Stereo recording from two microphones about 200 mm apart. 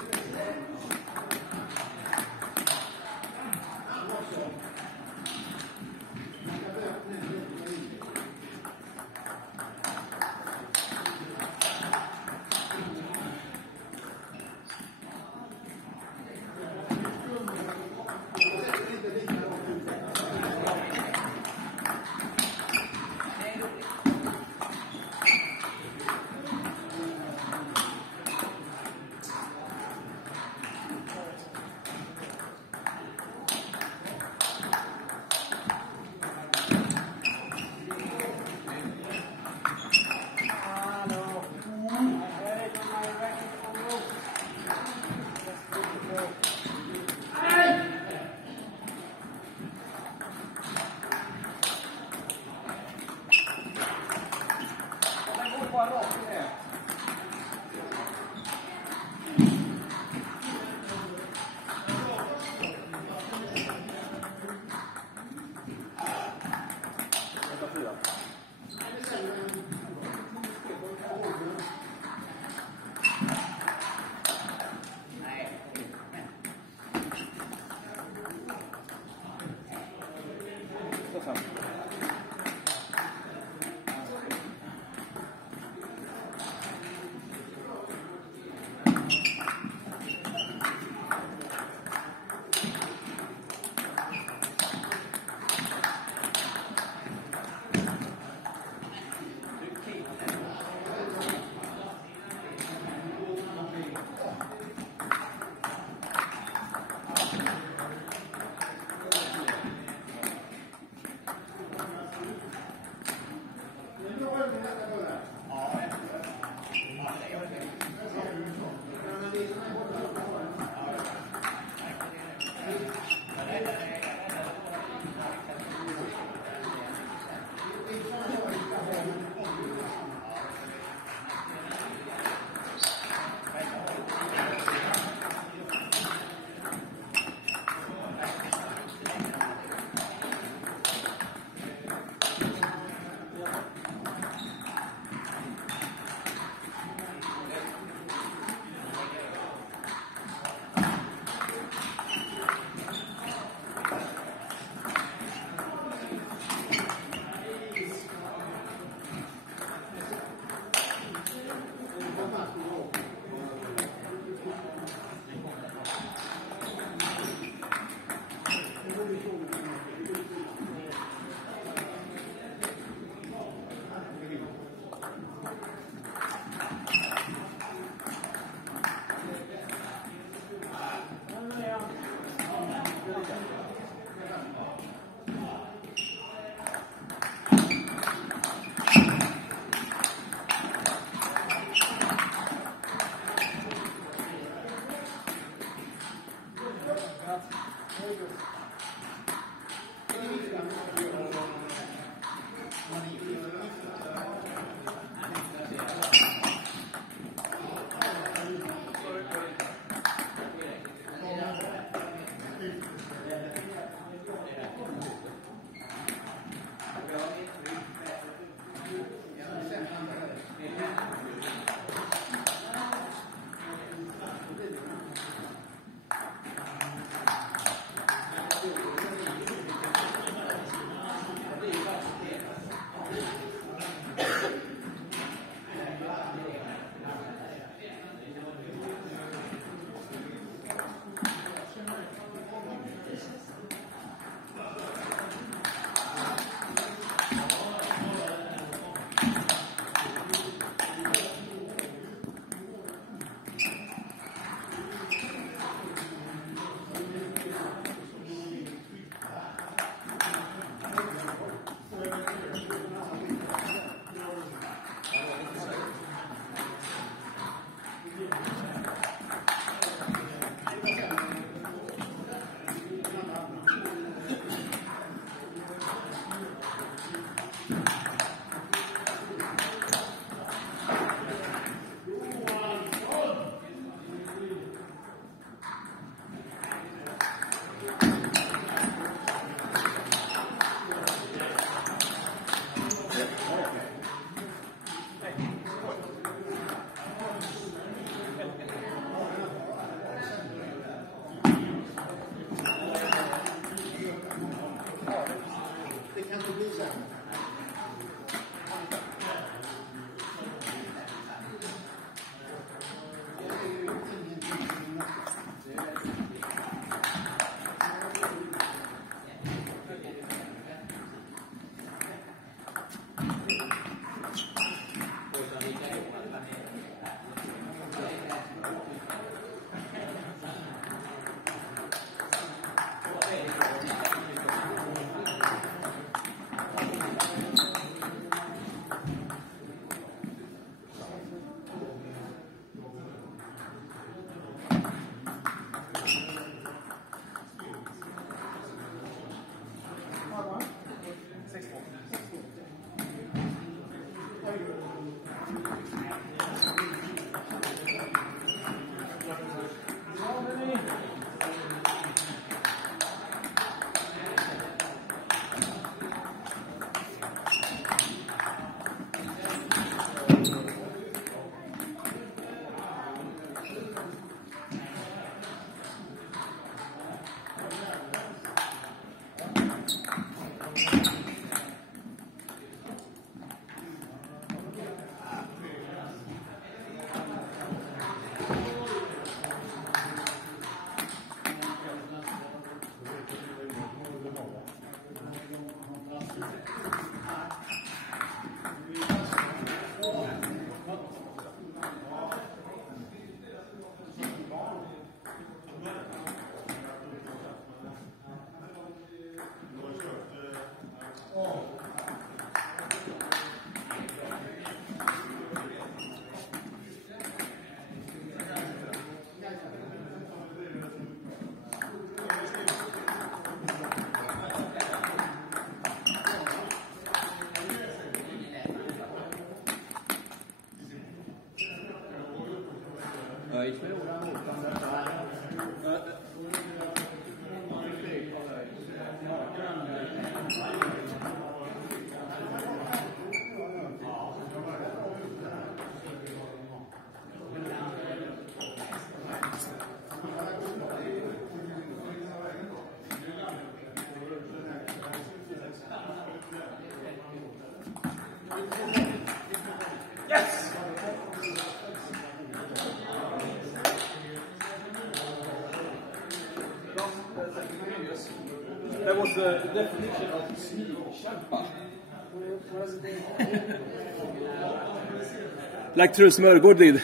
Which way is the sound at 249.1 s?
55° right (ahead or behind).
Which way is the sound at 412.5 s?
55° right (ahead or behind).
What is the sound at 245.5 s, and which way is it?
Tap, 55° right (ahead or behind).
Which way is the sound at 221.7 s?
55° right (ahead or behind).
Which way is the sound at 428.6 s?
55° right (ahead or behind).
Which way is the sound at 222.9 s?
55° right (ahead or behind).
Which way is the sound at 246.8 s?
55° right (ahead or behind).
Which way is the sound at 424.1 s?
55° right (ahead or behind).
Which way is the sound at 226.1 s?
60° right (ahead or behind).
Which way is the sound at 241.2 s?
55° right (ahead or behind).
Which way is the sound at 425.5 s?
55° right (ahead or behind).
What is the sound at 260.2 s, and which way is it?
Ping, 55° right (ahead or behind).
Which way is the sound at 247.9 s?
60° right (ahead or behind).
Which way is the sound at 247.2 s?
55° right (ahead or behind).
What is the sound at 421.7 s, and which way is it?
Ping, 55° right (ahead or behind).